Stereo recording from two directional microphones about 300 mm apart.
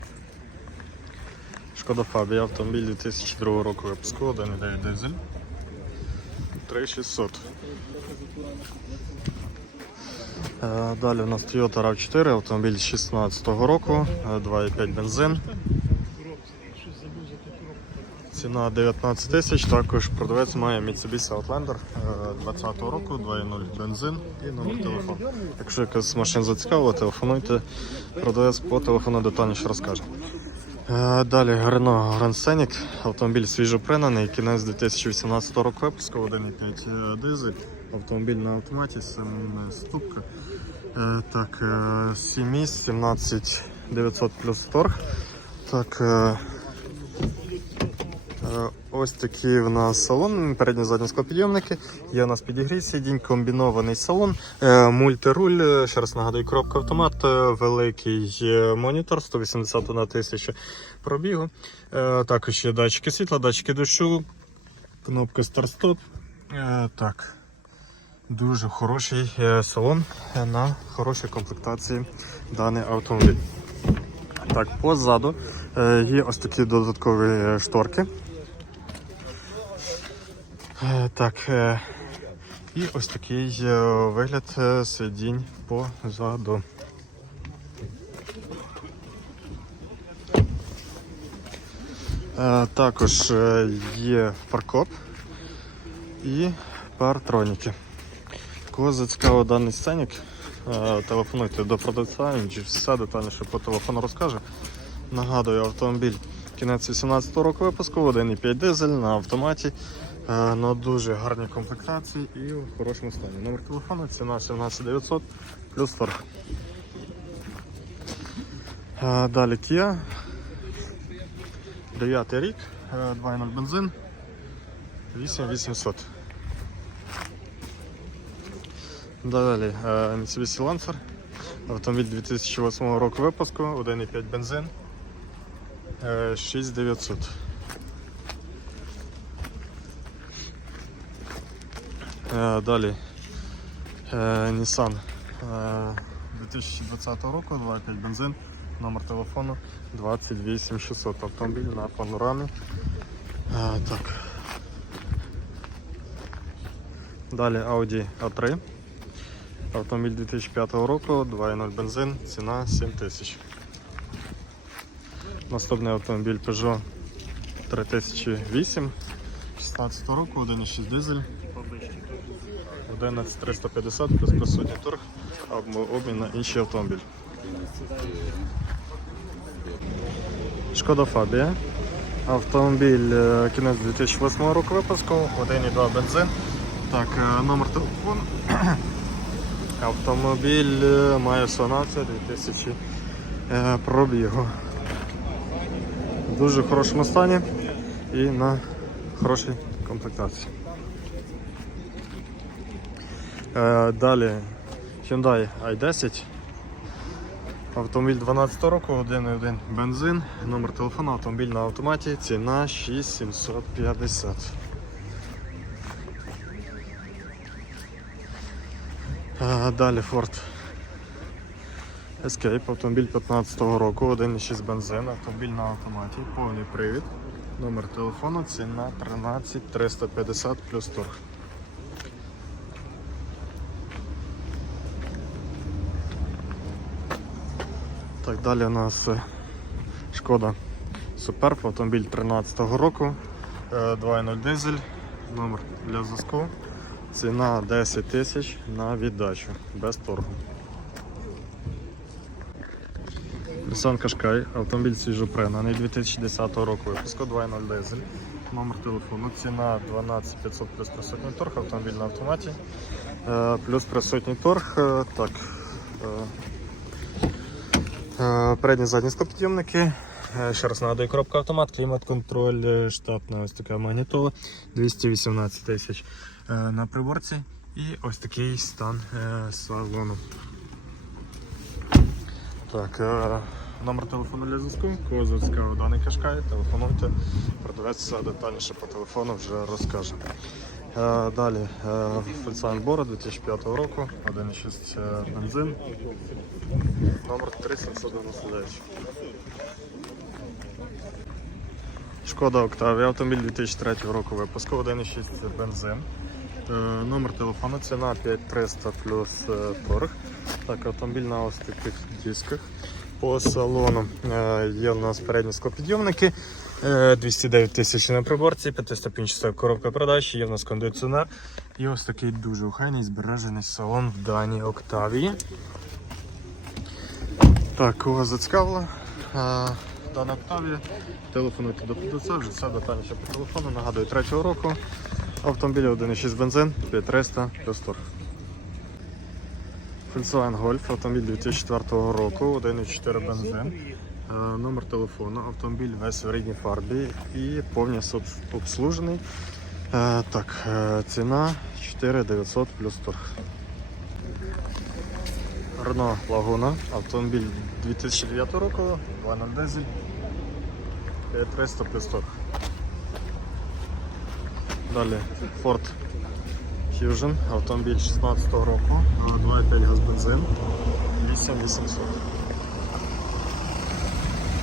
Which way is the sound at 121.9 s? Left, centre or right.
Centre.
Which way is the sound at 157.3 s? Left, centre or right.
Centre.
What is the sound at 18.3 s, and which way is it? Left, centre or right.
Speech, centre.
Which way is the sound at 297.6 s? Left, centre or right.
Centre.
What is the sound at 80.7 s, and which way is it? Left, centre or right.
A man's voice, centre.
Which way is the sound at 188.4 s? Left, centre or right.
Centre.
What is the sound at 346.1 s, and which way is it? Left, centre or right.
Speech, centre.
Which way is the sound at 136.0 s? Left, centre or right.
Centre.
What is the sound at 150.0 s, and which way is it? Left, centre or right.
Speech, centre.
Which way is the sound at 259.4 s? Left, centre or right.
Centre.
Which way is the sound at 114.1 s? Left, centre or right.
Centre.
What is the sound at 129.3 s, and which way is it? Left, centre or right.
Speech, centre.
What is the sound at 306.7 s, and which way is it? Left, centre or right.
Speech, right.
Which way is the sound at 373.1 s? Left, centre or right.
Left.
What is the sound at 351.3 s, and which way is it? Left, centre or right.
Speech, centre.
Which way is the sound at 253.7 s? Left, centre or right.
Centre.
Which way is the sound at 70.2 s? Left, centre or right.
Centre.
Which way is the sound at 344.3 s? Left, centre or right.
Right.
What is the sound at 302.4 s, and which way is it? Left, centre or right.
Speech, centre.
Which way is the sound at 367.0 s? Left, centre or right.
Centre.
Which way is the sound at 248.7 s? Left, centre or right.
Centre.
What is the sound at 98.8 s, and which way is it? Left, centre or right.
Speech, centre.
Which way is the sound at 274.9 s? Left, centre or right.
Centre.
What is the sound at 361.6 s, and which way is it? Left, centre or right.
Speech, centre.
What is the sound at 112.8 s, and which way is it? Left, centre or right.
Speech, right.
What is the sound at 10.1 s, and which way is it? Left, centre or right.
Speech, centre.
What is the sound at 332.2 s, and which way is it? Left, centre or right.
Speech, centre.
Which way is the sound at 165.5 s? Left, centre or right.
Centre.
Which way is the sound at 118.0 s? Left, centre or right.
Centre.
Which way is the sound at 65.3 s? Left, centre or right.
Left.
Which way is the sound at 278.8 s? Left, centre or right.
Right.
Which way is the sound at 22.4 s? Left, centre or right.
Centre.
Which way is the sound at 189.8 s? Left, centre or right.
Centre.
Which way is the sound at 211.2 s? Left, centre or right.
Centre.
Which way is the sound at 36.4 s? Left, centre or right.
Centre.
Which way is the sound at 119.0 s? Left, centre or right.
Centre.